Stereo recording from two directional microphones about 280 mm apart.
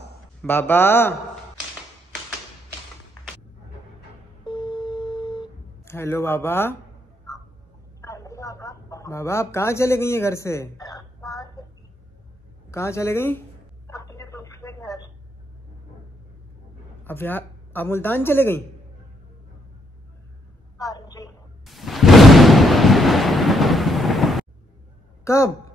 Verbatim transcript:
बाबा hello बाबा। बाबा आप कहाँ चले गई हैं घर से? कहाँ चले गई? अपने दूसरे घर। अब यहाँ आप मुल्तान चले गई? हाँ जी। कब?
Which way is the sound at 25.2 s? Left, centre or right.
Centre.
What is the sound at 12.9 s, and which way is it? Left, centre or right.
Telephone, centre.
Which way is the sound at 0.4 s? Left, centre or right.
Centre.